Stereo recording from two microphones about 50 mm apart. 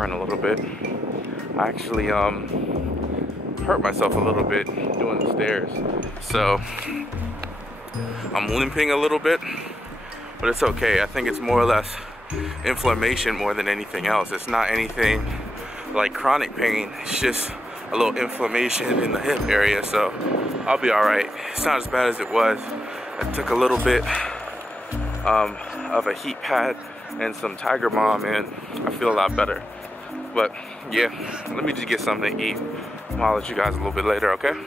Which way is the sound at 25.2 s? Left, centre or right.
Centre.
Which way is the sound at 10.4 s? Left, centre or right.
Centre.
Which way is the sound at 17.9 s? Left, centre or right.
Centre.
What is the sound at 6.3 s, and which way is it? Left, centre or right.
Speech, centre.